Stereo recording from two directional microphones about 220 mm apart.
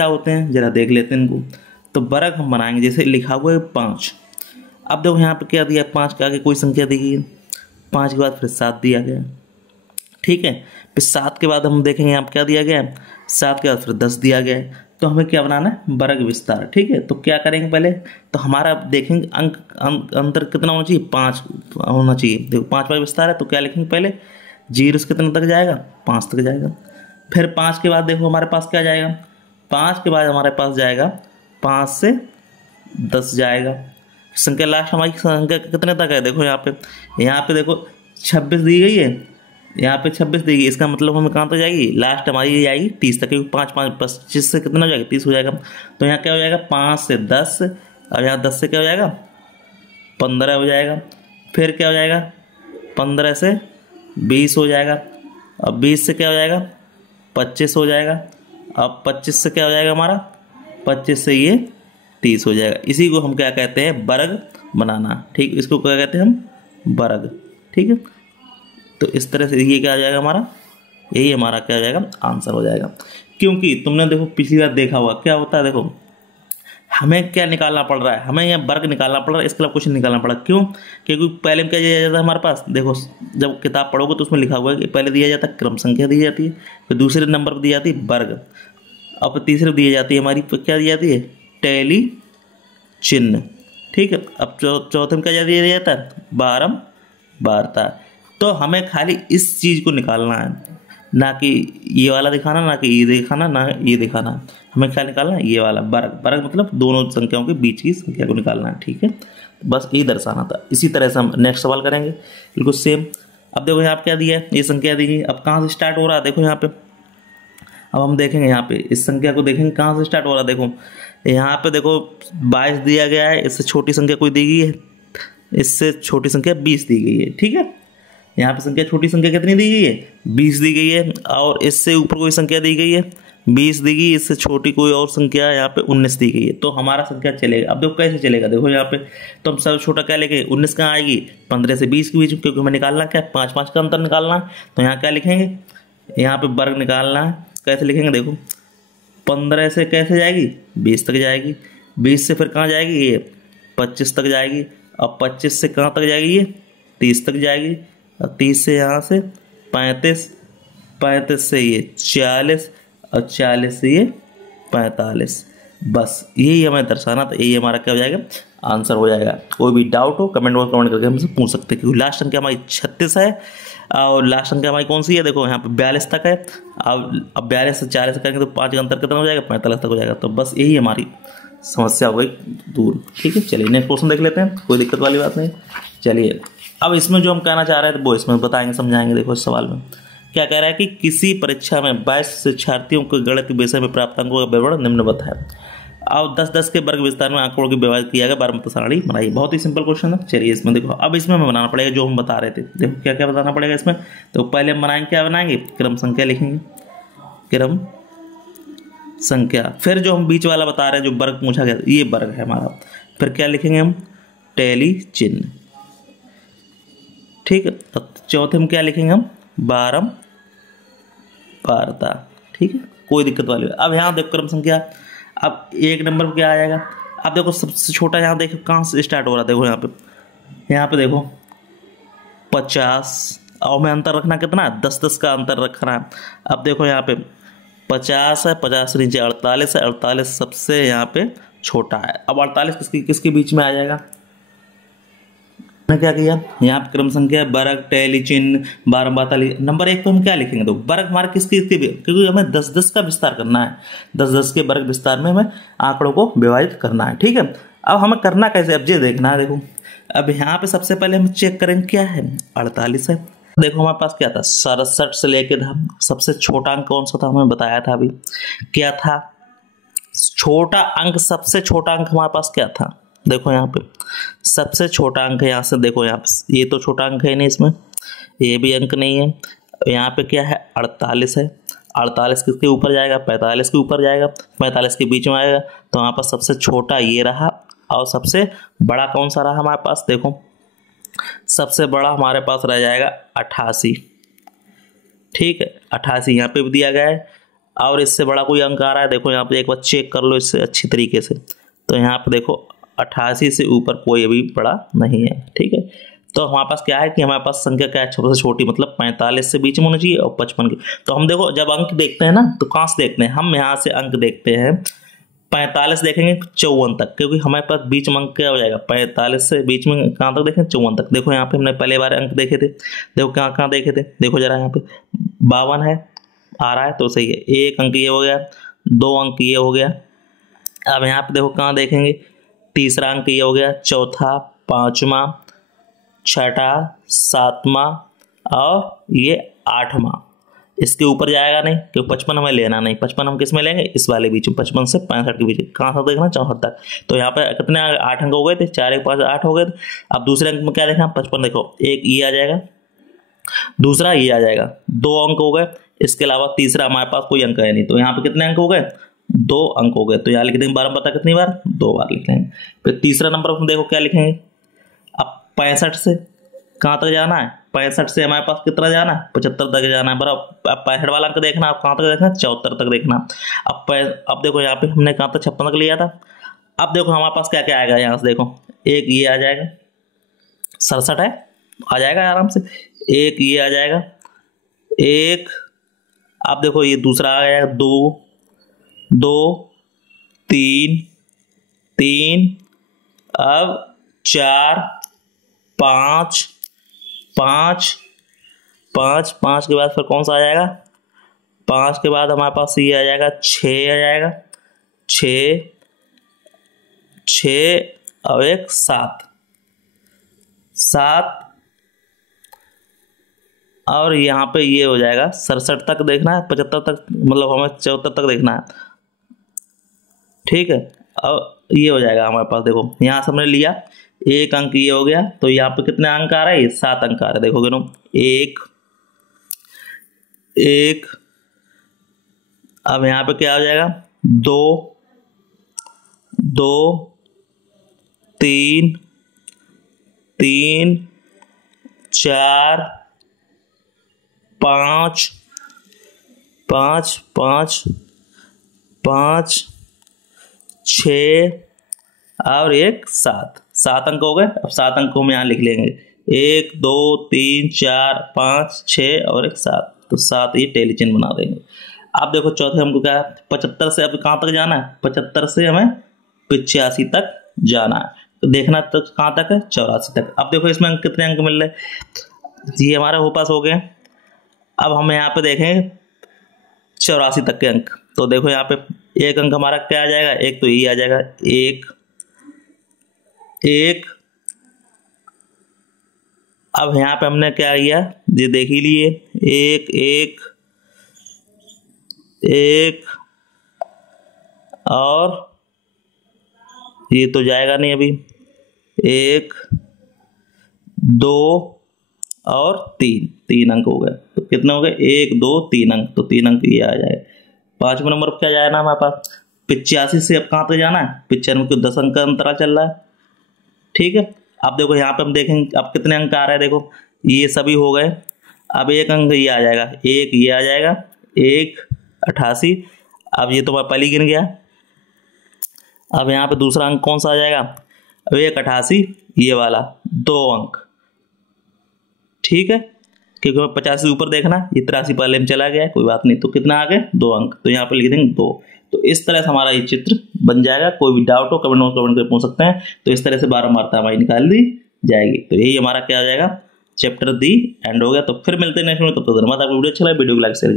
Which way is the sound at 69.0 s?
40° left (ahead or behind).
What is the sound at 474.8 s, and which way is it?
Mantra, 40° left (ahead or behind).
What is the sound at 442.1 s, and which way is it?
Speech, 35° left (ahead or behind).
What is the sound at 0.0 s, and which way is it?
Speech, 35° left (ahead or behind).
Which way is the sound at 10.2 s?
35° left (ahead or behind).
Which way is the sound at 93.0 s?
35° left (ahead or behind).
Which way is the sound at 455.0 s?
40° left (ahead or behind).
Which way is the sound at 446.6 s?
30° left (ahead or behind).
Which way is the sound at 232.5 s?
45° left (ahead or behind).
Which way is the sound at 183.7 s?
20° left (ahead or behind).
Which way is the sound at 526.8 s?
35° left (ahead or behind).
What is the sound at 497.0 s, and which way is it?
Speech, 35° left (ahead or behind).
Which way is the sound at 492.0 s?
35° left (ahead or behind).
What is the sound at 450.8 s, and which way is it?
Speech, 35° left (ahead or behind).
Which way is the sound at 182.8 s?
30° left (ahead or behind).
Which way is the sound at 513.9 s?
35° left (ahead or behind).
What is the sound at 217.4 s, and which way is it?
Speech, 35° left (ahead or behind).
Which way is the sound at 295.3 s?
40° left (ahead or behind).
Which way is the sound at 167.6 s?
40° left (ahead or behind).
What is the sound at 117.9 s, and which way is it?
Speech, 45° left (ahead or behind).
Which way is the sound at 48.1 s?
40° left (ahead or behind).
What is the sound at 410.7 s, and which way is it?
Speech, 40° left (ahead or behind).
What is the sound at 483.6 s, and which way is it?
Speech, 40° left (ahead or behind).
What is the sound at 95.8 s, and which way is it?
Speech, 35° left (ahead or behind).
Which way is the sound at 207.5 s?
40° left (ahead or behind).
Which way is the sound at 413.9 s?
40° left (ahead or behind).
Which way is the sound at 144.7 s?
40° left (ahead or behind).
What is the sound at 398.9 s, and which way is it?
Speech, 35° left (ahead or behind).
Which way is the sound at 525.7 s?
35° left (ahead or behind).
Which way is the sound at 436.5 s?
40° left (ahead or behind).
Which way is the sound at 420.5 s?
35° left (ahead or behind).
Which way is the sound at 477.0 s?
40° left (ahead or behind).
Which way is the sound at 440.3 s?
35° left (ahead or behind).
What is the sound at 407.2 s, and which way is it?
Speech, 40° left (ahead or behind).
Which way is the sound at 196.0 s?
35° left (ahead or behind).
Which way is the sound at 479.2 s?
40° left (ahead or behind).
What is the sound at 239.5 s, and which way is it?
Speech, 40° left (ahead or behind).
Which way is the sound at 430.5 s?
35° left (ahead or behind).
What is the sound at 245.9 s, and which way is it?
Speech, 15° left (ahead or behind).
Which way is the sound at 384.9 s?
40° left (ahead or behind).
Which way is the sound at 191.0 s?
40° left (ahead or behind).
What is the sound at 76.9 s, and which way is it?
A man's voice, 35° left (ahead or behind).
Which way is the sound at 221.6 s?
35° left (ahead or behind).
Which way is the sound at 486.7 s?
35° left (ahead or behind).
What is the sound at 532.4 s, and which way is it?
Speech, 35° left (ahead or behind).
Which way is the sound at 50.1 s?
40° left (ahead or behind).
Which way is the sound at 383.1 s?
40° left (ahead or behind).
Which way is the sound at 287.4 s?
30° left (ahead or behind).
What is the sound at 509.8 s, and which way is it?
Speech, 35° left (ahead or behind).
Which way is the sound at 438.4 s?
35° left (ahead or behind).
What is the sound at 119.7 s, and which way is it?
A man's voice, 45° left (ahead or behind).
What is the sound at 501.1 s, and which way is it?
Speech, 45° left (ahead or behind).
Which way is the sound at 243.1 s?
25° left (ahead or behind).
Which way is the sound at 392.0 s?
35° left (ahead or behind).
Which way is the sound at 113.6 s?
40° left (ahead or behind).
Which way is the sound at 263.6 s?
35° left (ahead or behind).